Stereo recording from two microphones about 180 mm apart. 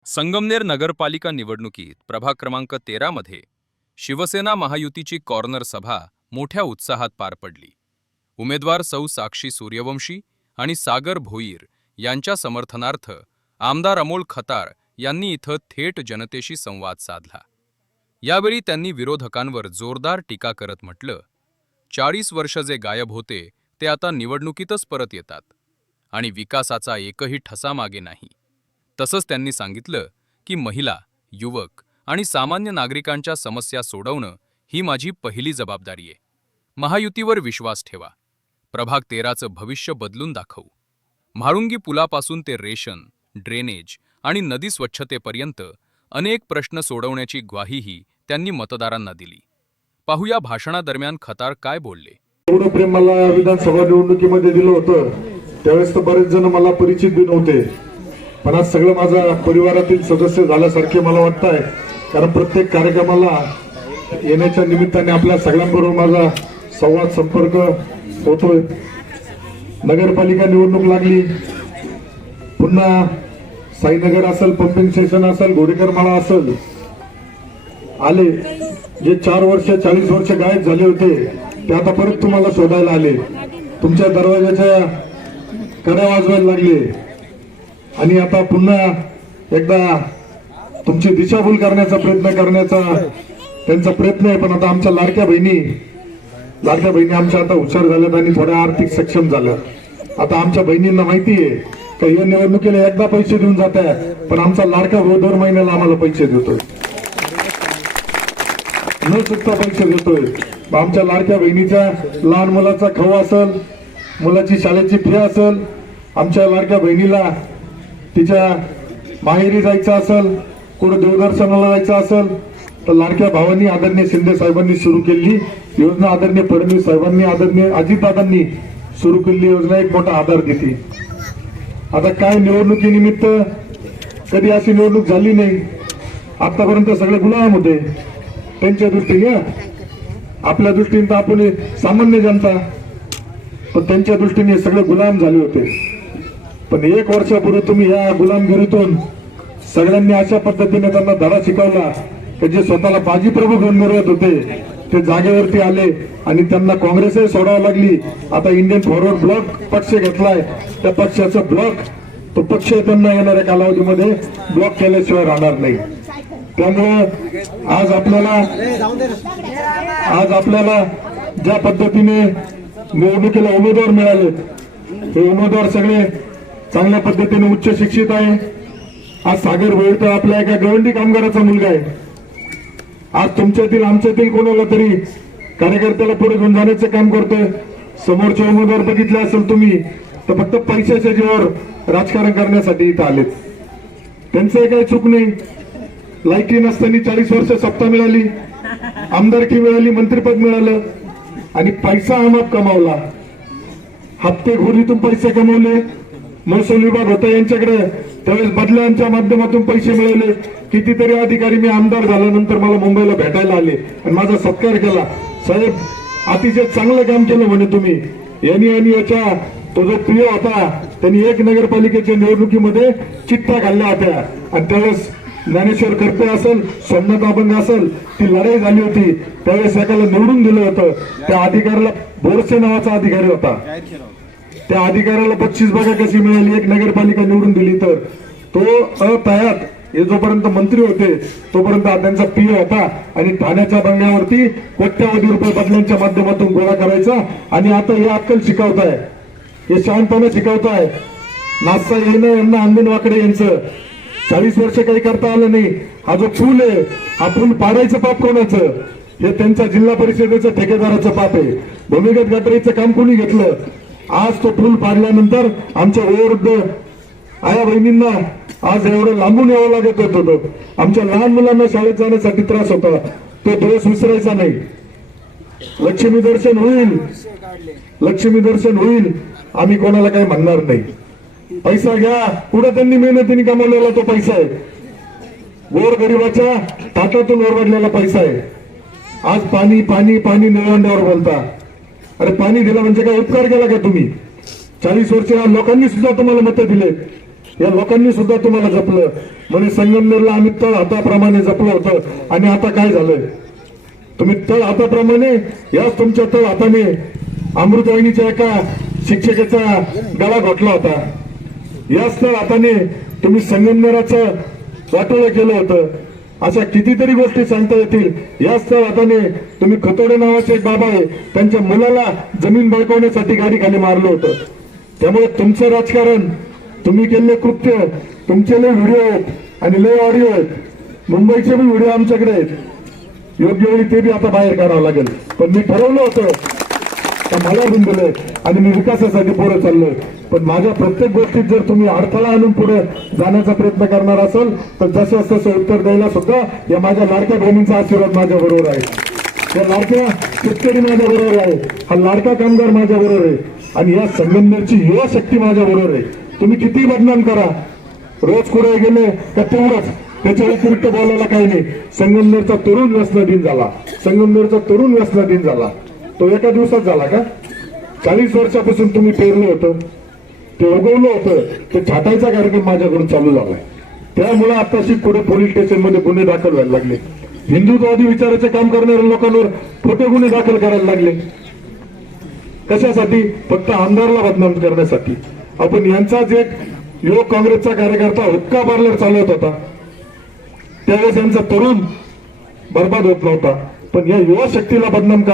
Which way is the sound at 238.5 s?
40° right (ahead or behind).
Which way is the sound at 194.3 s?
40° right (ahead or behind).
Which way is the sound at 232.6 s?
35° right (ahead or behind).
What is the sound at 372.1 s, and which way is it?
A man's voice, 40° right (ahead or behind).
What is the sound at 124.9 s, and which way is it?
A man's voice, 25° right (ahead or behind).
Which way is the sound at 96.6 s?
35° right (ahead or behind).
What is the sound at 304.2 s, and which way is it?
A man's voice, 40° right (ahead or behind).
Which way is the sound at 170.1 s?
40° right (ahead or behind).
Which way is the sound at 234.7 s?
40° right (ahead or behind).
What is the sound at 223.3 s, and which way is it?
A man's voice, 40° right (ahead or behind).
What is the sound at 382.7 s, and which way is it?
A man's voice, 40° right (ahead or behind).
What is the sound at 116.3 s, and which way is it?
A man's voice, 35° right (ahead or behind).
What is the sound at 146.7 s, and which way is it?
A man's voice, 35° right (ahead or behind).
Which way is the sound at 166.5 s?
40° right (ahead or behind).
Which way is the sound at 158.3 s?
35° right (ahead or behind).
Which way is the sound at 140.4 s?
35° right (ahead or behind).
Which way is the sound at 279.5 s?
40° right (ahead or behind).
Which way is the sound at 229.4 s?
35° right (ahead or behind).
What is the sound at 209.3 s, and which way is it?
A man's voice, 40° right (ahead or behind).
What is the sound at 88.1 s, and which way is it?
A man's voice, 40° right (ahead or behind).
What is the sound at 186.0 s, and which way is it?
A man's voice, 40° right (ahead or behind).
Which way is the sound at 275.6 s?
40° right (ahead or behind).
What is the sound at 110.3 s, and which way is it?
A man's voice, 40° right (ahead or behind).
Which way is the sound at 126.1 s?
35° right (ahead or behind).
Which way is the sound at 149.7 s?
35° right (ahead or behind).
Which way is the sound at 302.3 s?
40° right (ahead or behind).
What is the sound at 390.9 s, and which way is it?
A man's voice, 40° right (ahead or behind).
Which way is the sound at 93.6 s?
40° right (ahead or behind).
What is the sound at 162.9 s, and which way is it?
A man's voice, 35° right (ahead or behind).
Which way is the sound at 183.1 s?
40° right (ahead or behind).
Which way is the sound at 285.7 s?
40° right (ahead or behind).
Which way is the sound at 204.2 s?
40° right (ahead or behind).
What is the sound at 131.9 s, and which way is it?
A man's voice, 35° right (ahead or behind).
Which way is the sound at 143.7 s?
35° right (ahead or behind).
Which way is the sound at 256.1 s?
35° right (ahead or behind).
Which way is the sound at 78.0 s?
35° right (ahead or behind).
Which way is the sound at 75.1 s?
40° right (ahead or behind).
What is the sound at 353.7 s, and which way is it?
A man's voice, 35° right (ahead or behind).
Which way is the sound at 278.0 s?
40° right (ahead or behind).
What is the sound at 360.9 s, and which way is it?
A man's voice, 40° right (ahead or behind).